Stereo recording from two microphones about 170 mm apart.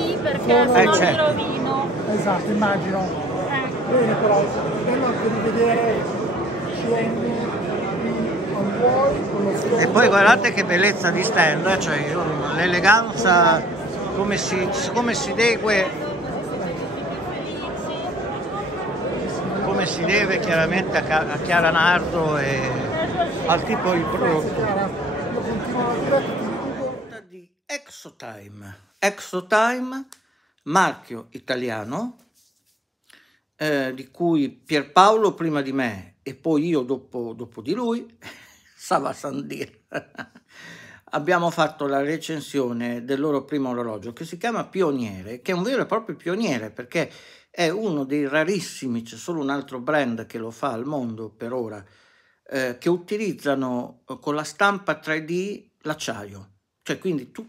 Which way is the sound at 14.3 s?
Centre (ahead or behind).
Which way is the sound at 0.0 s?
Centre (ahead or behind).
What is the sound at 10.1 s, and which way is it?
Speech, centre (ahead or behind).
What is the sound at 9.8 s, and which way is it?
Speech, 15° right (ahead or behind).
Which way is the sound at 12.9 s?
20° right (ahead or behind).